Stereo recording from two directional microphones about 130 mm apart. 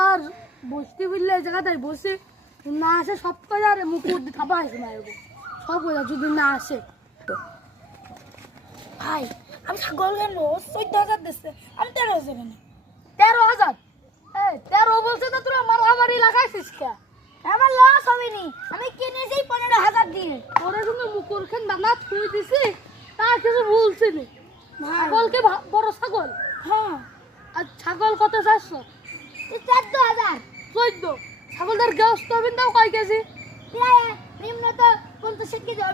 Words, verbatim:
আর বসতে বললে এই জায়গাটায় বসে না আসে সব কাজ আর মুখ দিয়ে থাপা আসে মারব সব কথা যদি না আসে ভাই আমি ছাগল কেন চোদ্দ হাজার দিচ্ছে আমি তেরো হাজার কেন তেরো হাজার এই তেরো বলছে না তোরা মারামারি লাগাইছিস কে আমার লস হবে নি আমি কিনেছি পনেরো হাজার দিয়ে তোরা তুমি মুকুর খান বানা থুই দিছি তার কিছু বলছি নি ছাগলকে বড় ছাগল হ্যাঁ আর ছাগল কত চারশো চোদ্দ হাজার চোদ্দ ছাগলটার গ্যাস তো দাও কয় কেজি প্রায় নিম্ন তো পঞ্চাশ কেজি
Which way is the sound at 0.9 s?
15° left (ahead or behind).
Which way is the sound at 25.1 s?
10° left (ahead or behind).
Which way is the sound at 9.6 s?
15° left (ahead or behind).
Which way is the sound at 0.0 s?
15° left (ahead or behind).